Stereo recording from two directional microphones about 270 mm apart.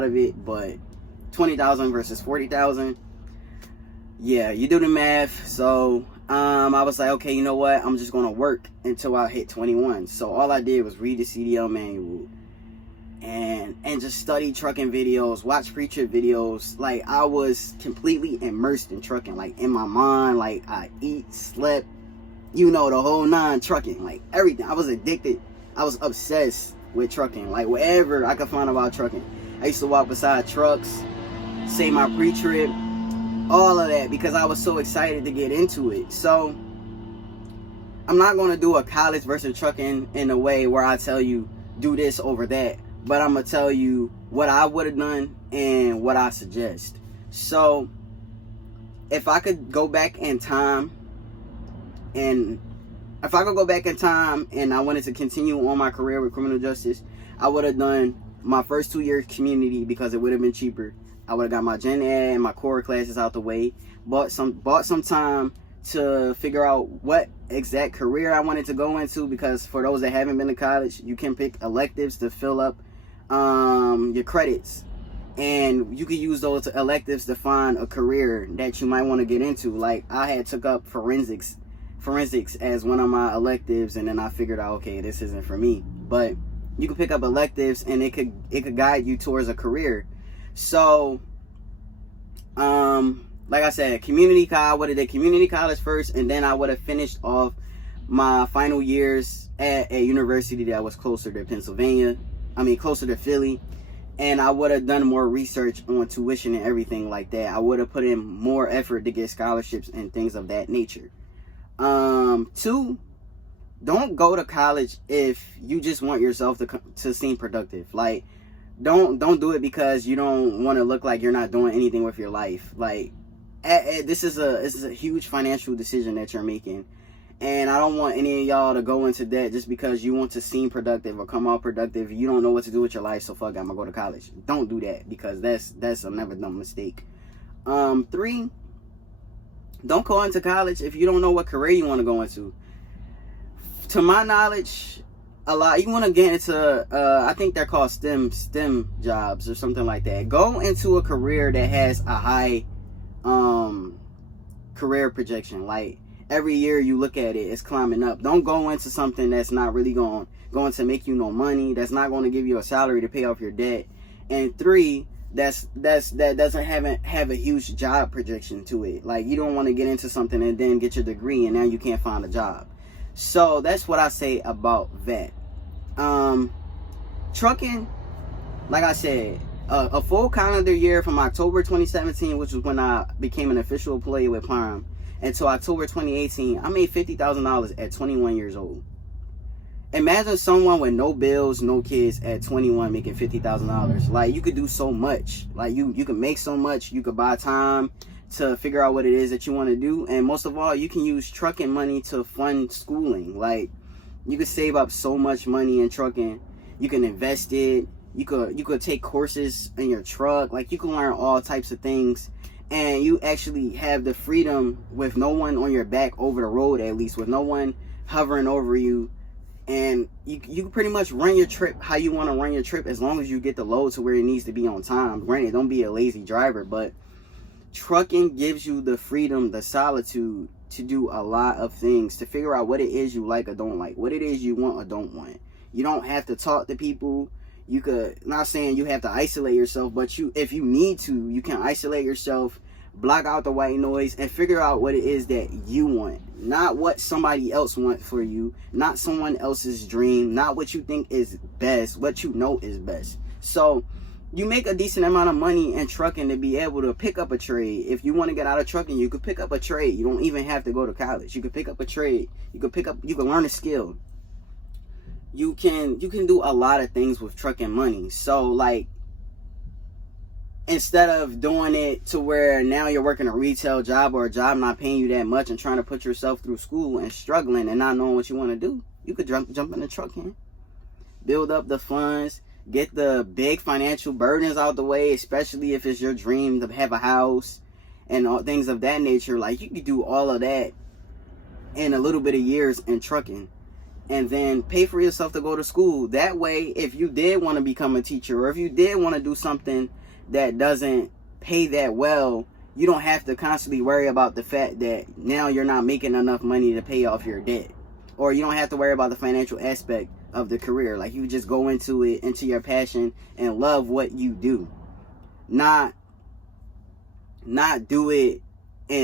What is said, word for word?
of it, but twenty thousand versus forty thousand. Yeah, you do the math. So um, I was like, okay, you know what? I'm just going to work until I hit twenty-one. So all I did was read the C D L manual and and just study trucking videos, watch pre-trip videos. Like, I was completely immersed in trucking, like in my mind. Like, I eat, slept, you know, the whole nine trucking, like everything. I was addicted. I was obsessed with trucking, like whatever I could find about trucking. I used to walk beside trucks, say my pre-trip, all of that, because I was so excited to get into it. So I'm not going to do a college versus trucking in a way where I tell you do this over that, but I'm going to tell you what I would have done and what I suggest. So if I could go back in time and if I could go back in time and I wanted to continue on my career with criminal justice, I would have done my first two years community because it would have been cheaper. I would have got my gen ed and my core classes out the way, bought some bought some time to figure out what exact career I wanted to go into, because for those that haven't been to college, you can pick electives to fill up um, your credits, and you can use those electives to find a career that you might want to get into. Like, I had took up forensics forensics as one of my electives, and then I figured out, okay, this isn't for me. But you can pick up electives and it could it could guide you towards a career. So, um, like I said, community college, I would have did community college first, and then I would have finished off my final years at a university that was closer to Pennsylvania. I mean, closer to Philly. And I would have done more research on tuition and everything like that. I would have put in more effort to get scholarships and things of that nature. Um, two, don't go to college if you just want yourself to to seem productive. Like, Don't don't do it because you don't want to look like you're not doing anything with your life. Like, at, at, this is a this is a huge financial decision that you're making, and I don't want any of y'all to go into debt just because you want to seem productive or come out productive. You don't know what to do with your life, so fuck, I'm gonna go to college. Don't do that, because that's that's a never done mistake. Um, three, don't go into college if you don't know what career you want to go into. To my knowledge, a lot, you want to get into, uh, I think they're called STEM, STEM jobs or something like that. Go into a career that has a high um, career projection. Like, every year you look at it, it's climbing up. Don't go into something that's not really going, going to make you no money, that's not going to give you a salary to pay off your debt. And three, that's that's that doesn't have a, have a huge job projection to it. Like, you don't want to get into something and then get your degree and now you can't find a job. So that's what I say about that. Um, trucking, like I said, uh, a full calendar year from October twenty seventeen, which was when I became an official employee with Prime, until October twenty eighteen, I made fifty thousand dollars at twenty-one years old. Imagine someone with no bills, no kids at twenty-one making fifty thousand dollars. Like, you could do so much. Like, you, you can make so much. You could buy time to figure out what it is that you want to do. And most of all, you can use trucking money to fund schooling. Like, you could save up so much money in trucking. You can invest it. You could, you could take courses in your truck. Like, you can learn all types of things. And you actually have the freedom with no one on your back over the road, at least, with no one hovering over you. And you, you can pretty much run your trip how you want to run your trip, as long as you get the load to where it needs to be on time. Granted, don't be a lazy driver, but trucking gives you the freedom, the solitude to do a lot of things, to figure out what it is you like or don't like, what it is you want or don't want. You don't have to talk to people. You could, not saying you have to isolate yourself, but you, if you need to, you can isolate yourself, block out the white noise, and figure out what it is that you want. Not what somebody else wants for you, not someone else's dream, not what you think is best, what you know is best. So you make a decent amount of money in trucking to be able to pick up a trade. If you want to get out of trucking, you could pick up a trade. You don't even have to go to college. You could pick up a trade. You could pick up, you can learn a skill. You can, you can do a lot of things with trucking money. So, like, instead of doing it to where now you're working a retail job or a job not paying you that much and trying to put yourself through school and struggling and not knowing what you want to do, you could jump, jump in the trucking, build up the funds, get the big financial burdens out the way, especially if it's your dream to have a house and all things of that nature. Like, you could do all of that in a little bit of years in trucking, and then pay for yourself to go to school. That way, if you did want to become a teacher, or if you did want to do something that doesn't pay that well, you don't have to constantly worry about the fact that now you're not making enough money to pay off your debt. Or you don't have to worry about the financial aspect of the career. Like, you just go into it, into your passion, and love what you do. Not, not do it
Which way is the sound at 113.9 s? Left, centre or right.
Centre.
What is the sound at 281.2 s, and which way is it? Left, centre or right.
Speech, centre.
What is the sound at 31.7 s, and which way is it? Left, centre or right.
Speech, centre.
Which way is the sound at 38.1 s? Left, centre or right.
Centre.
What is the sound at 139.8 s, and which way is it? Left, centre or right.
A man's voice, centre.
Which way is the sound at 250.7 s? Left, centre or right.
Centre.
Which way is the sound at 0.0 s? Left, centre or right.
Centre.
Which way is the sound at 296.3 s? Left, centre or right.
Centre.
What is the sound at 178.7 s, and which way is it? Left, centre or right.
Speech, centre.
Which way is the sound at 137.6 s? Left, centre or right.
Centre.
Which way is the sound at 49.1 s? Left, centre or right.
Centre.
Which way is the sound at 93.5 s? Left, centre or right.
Centre.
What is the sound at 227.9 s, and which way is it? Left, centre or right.
Speech, centre.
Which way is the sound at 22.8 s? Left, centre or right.
Centre.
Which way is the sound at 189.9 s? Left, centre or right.
Centre.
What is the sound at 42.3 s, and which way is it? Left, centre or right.
Speech, centre.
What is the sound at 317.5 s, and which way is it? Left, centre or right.
Speech, centre.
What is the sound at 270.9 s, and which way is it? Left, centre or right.
A man's voice, centre.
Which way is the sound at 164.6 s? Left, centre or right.
Centre.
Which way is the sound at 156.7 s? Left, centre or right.
Centre.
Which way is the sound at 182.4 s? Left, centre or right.
Centre.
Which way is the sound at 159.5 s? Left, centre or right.
Centre.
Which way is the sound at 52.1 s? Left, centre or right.
Centre.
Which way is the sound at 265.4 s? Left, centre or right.
Centre.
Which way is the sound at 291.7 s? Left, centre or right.
Centre.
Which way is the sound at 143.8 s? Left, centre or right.
Centre.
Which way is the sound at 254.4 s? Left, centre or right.
Centre.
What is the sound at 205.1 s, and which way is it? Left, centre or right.
Speech, centre.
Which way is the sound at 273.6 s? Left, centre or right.
Centre.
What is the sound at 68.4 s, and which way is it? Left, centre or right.
Speech, centre.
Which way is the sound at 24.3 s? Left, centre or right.
Centre.